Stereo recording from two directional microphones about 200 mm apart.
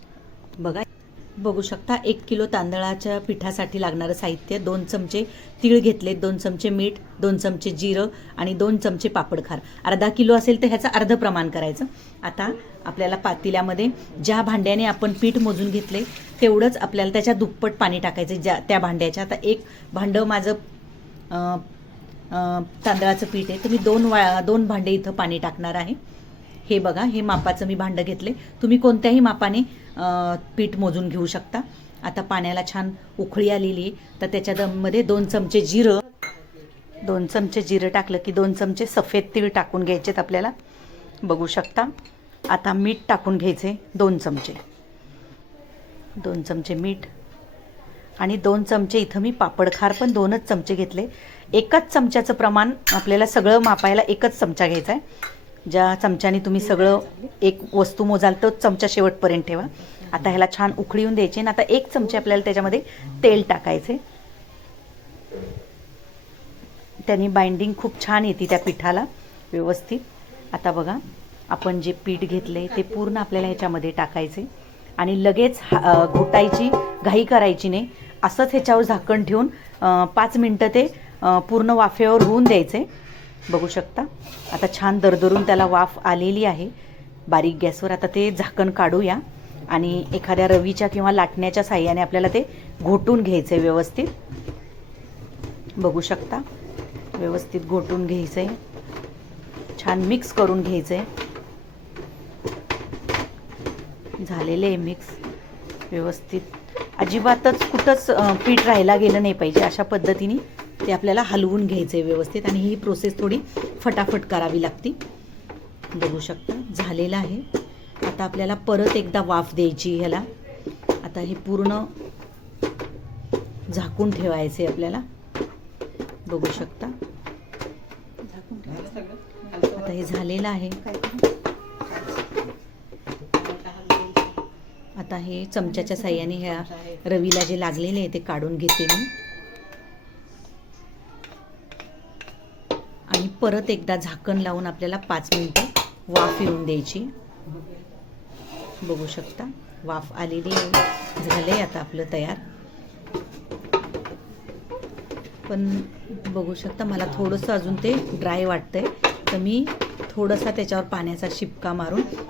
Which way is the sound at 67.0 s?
5° left (ahead or behind).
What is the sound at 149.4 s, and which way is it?
Speech, centre (ahead or behind).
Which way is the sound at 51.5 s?
5° left (ahead or behind).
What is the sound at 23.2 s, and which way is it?
A woman's voice, centre (ahead or behind).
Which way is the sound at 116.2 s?
Centre (ahead or behind).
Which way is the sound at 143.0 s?
Centre (ahead or behind).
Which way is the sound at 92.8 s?
Centre (ahead or behind).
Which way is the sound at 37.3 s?
5° left (ahead or behind).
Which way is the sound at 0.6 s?
5° left (ahead or behind).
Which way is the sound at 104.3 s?
Centre (ahead or behind).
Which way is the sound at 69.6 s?
5° left (ahead or behind).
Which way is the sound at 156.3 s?
Centre (ahead or behind).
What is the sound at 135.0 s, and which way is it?
A woman's voice, 5° left (ahead or behind).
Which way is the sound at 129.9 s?
5° left (ahead or behind).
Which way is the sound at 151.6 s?
Centre (ahead or behind).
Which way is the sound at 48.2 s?
5° left (ahead or behind).